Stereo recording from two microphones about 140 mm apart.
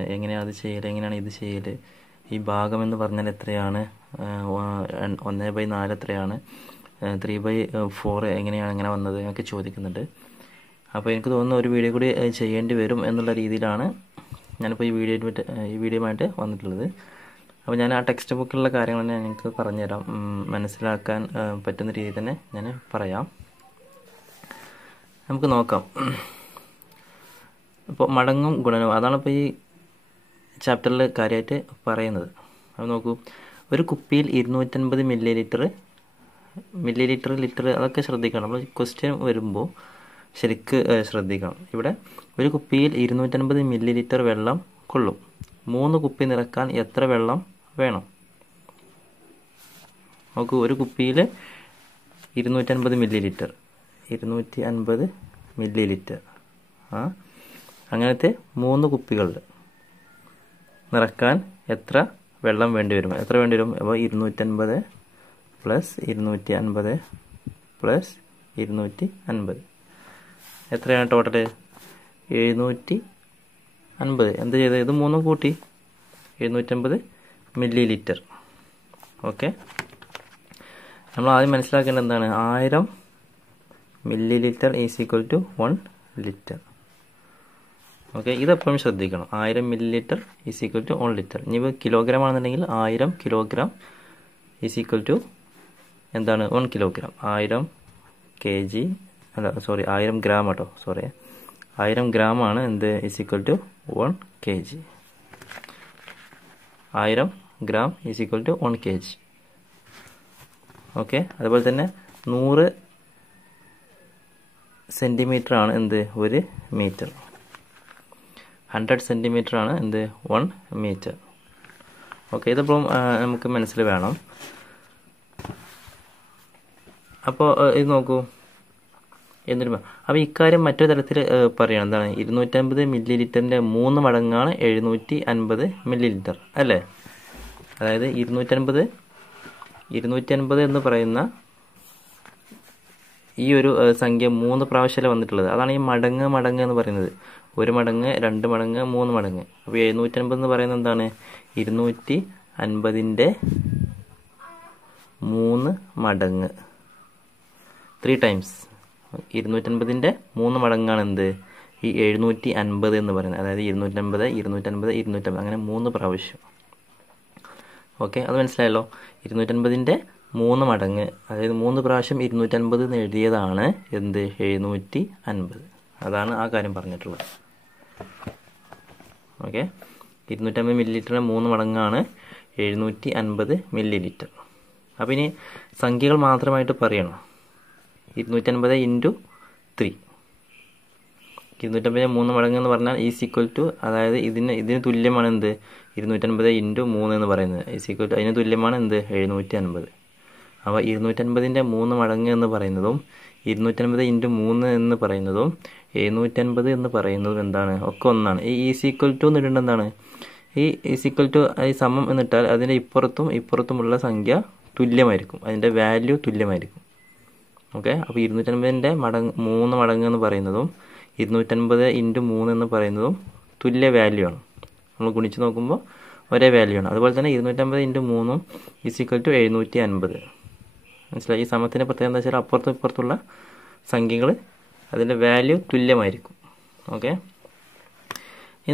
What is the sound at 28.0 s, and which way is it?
Speech, centre (ahead or behind).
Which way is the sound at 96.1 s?
Centre (ahead or behind).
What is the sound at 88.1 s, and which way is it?
Speech, centre (ahead or behind).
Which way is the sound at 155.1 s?
25° left (ahead or behind).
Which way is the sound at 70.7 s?
Centre (ahead or behind).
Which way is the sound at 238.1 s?
5° left (ahead or behind).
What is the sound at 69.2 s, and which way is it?
Speech, 10° left (ahead or behind).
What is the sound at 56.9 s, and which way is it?
Speech, 5° left (ahead or behind).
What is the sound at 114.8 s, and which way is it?
Speech, 20° left (ahead or behind).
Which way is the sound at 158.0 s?
Centre (ahead or behind).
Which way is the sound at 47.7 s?
Centre (ahead or behind).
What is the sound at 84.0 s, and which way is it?
Speech, 20° left (ahead or behind).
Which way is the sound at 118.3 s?
5° left (ahead or behind).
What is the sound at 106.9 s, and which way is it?
Speech, 5° left (ahead or behind).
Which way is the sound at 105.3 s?
5° right (ahead or behind).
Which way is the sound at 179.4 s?
Centre (ahead or behind).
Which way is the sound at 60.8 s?
15° left (ahead or behind).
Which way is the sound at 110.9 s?
10° left (ahead or behind).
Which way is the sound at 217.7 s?
Centre (ahead or behind).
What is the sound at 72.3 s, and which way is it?
Speech, 15° left (ahead or behind).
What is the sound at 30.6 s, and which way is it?
Speech, 5° right (ahead or behind).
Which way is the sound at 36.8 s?
Centre (ahead or behind).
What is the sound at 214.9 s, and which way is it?
Speech, 5° right (ahead or behind).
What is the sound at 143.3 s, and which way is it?
Speech, 10° left (ahead or behind).